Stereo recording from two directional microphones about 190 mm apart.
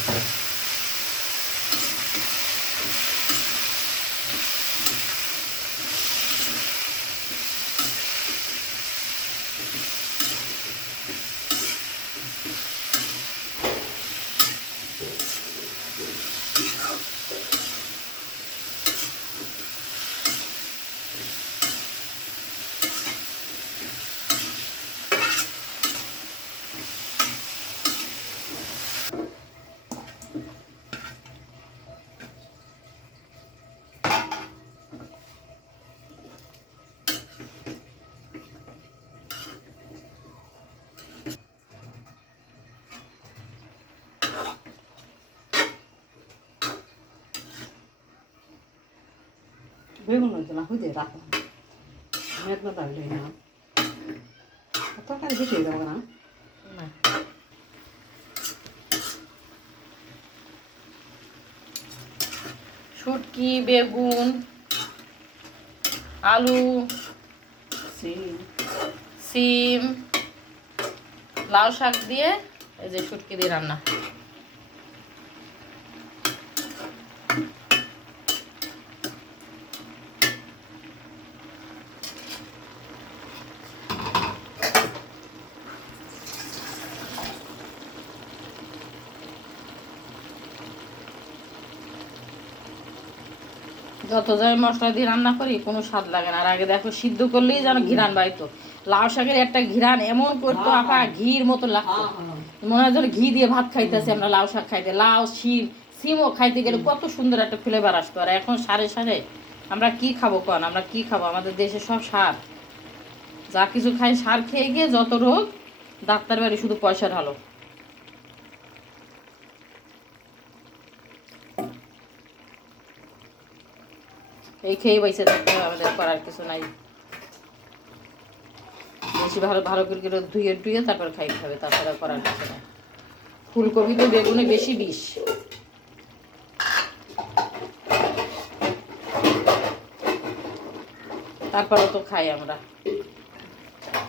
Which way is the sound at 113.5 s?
15° left (ahead or behind).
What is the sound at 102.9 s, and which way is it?
A woman's voice, 15° left (ahead or behind).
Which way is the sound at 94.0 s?
15° left (ahead or behind).